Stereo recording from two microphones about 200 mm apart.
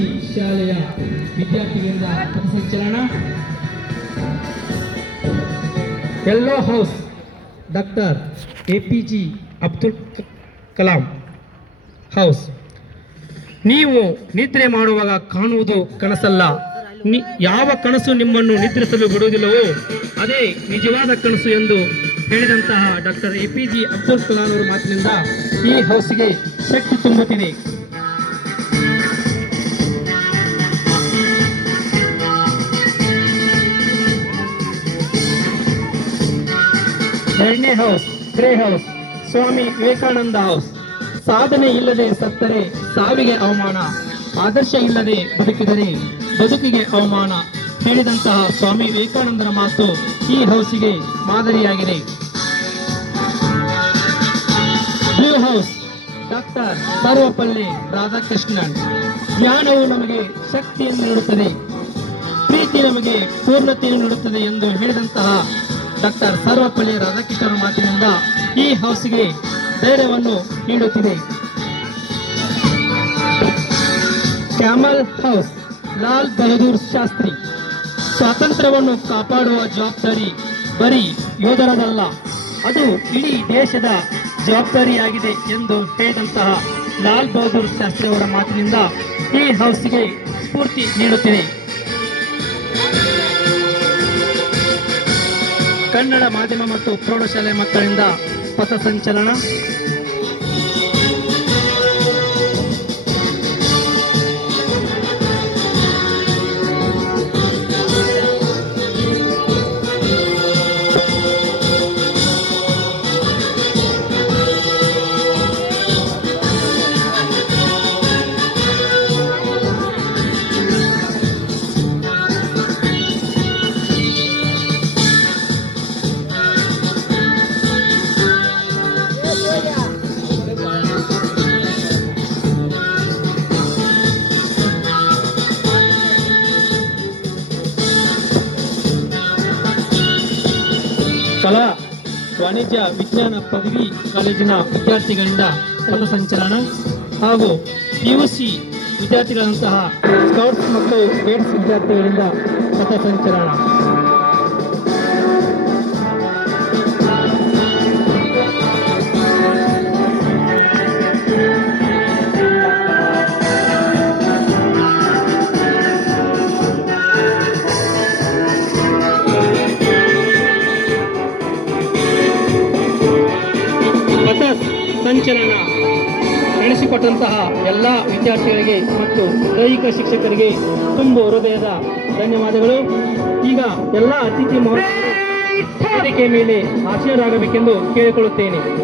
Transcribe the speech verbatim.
ಶಾಲೆಯ ವಿದ್ಯಾರ್ಥಿಗಳಿಂದ ಪಥಸಂಚಲನ. Yellow house doctor A P J Abdul Kalam house. ನೀವು ನಿದ್ರೆ ಮಾಡುವಾಗ ಕಾಣುವುದು ಕನಸಲ್ಲ, ಯಾವ ಕನಸು ನಿಮ್ಮನ್ನು ನಿದ್ರಿಸಲು ಬಿಡುವುದಿಲ್ಲವೋ ಅದೇ ನಿಜವಾದ ಕನಸು ಎಂದು ಹೇಳಿದಂತಹ doctor A P J Abdul Kalam ಅವರ ಮಾತಿನಿಂದ ಈ ಹೌಸ್ಗೆ ಶಕ್ತಿ ತುಂಬುತ್ತಿದೆ. ಎರಡನೇ house grey house, Swami Vivekananda house. ಸಾಧನೆ ಇಲ್ಲದೆ ಸತ್ತರೆ ಸಾವಿಗೆ ಅವಮಾನ, ಆದರ್ಶ ಇಲ್ಲದೆ ಬದುಕಿದರೆ ಬದುಕಿಗೆ ಅವಮಾನ ಹೇಳಿದಂತಹ ಸ್ವಾಮಿ ವಿವೇಕಾನಂದರ ಮಾತು ಈ ಹೌಸಿಗೆ ಮಾದರಿಯಾಗಿದೆ. Blue house doctor Sarvepalli Radhakrishnan. ಜ್ಞಾನವು ನಮಗೆ ಶಕ್ತಿಯನ್ನು ನೀಡುತ್ತದೆ, ಪ್ರೀತಿ ನಮಗೆ ಪೂರ್ಣತೆಯನ್ನು ನೀಡುತ್ತದೆ ಎಂದು ಹೇಳಿದಂತಹ ಡಾಕ್ಟರ್ ಸರ್ವಪಲ್ಲಿ ರಾಧಾಕೃಷ್ಣನ ಮಾತಿನಿಂದ ಈ ಹೌಸಿಗೆ ಧೈರ್ಯವನ್ನು ನೀಡುತ್ತಿದೆ. Camel house Lal Bahadur Shastri. ಸ್ವಾತಂತ್ರ್ಯವನ್ನು ಕಾಪಾಡುವ ಜವಾಬ್ದಾರಿ ಬರೀ ಯೋಧರದಲ್ಲ, ಅದು ಇಡೀ ದೇಶದ ಜವಾಬ್ದಾರಿಯಾಗಿದೆ ಎಂದು ಹೇಳಿದಂತಹ ಲಾಲ್ ಬಹದ್ದೂರ್ ಶಾಸ್ತ್ರಿ ಅವರ ಮಾತಿನಿಂದ ಈ ಹೌಸ್ಗೆ ಸ್ಫೂರ್ತಿ ನೀಡುತ್ತಿದೆ. ಕನ್ನಡ ಮಾಧ್ಯಮ ಮತ್ತು ಪ್ರೌಢಶಾಲೆ ಮಕ್ಕಳಿಂದ ಪಥಸಂಚಲನ. ಕಲಾ ವಾಣಿಜ್ಯ ವಿಜ್ಞಾನ ಪದವಿ ಕಾಲೇಜಿನ ವಿದ್ಯಾರ್ಥಿಗಳಿಂದ ಪಥಸಂಚಲನ ಹಾಗೂ ಪಿಯುಸಿ ವಿದ್ಯಾರ್ಥಿಗಳಂತಹ ಸ್ಕೌಟ್ಸ್ ಮತ್ತು ಗೈಡ್ಸ್ ವಿದ್ಯಾರ್ಥಿಗಳಿಂದ ಪಥಸಂಚಲನ. ಸಂಚಲನ ನಡೆಸಿಕೊಟ್ಟಂತಹ ಎಲ್ಲ ವಿದ್ಯಾರ್ಥಿಗಳಿಗೆ ಮತ್ತು ದೈಹಿಕ ಶಿಕ್ಷಕರಿಗೆ ತುಂಬ ಹೃದಯದ ಧನ್ಯವಾದಗಳು. ಈಗ ಎಲ್ಲ ಅತಿಥಿ ವೇದಿಕೆ ಮೇಲೆ ಹಾಜರಾಗಬೇಕೆಂದು ಕೇಳಿಕೊಳ್ಳುತ್ತೇನೆ.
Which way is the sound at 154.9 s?
35° left (ahead or behind).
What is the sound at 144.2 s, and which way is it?
Music, 30° left (ahead or behind).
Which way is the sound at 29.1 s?
40° left (ahead or behind).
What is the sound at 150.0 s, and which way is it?
Speech, 60° left (ahead or behind).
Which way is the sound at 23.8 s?
70° left (ahead or behind).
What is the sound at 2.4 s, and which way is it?
Speech, 25° right (ahead or behind).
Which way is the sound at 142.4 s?
30° left (ahead or behind).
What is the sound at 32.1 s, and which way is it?
Music, 40° left (ahead or behind).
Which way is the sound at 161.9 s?
50° left (ahead or behind).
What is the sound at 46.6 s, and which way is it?
Speech, 35° left (ahead or behind).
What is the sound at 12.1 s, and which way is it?
A man's voice, 50° left (ahead or behind).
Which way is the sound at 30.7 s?
15° left (ahead or behind).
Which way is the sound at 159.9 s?
60° left (ahead or behind).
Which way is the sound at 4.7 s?
25° right (ahead or behind).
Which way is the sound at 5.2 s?
5° right (ahead or behind).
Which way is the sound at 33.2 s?
20° left (ahead or behind).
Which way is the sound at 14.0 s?
25° left (ahead or behind).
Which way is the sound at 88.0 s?
15° left (ahead or behind).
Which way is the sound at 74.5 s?
25° left (ahead or behind).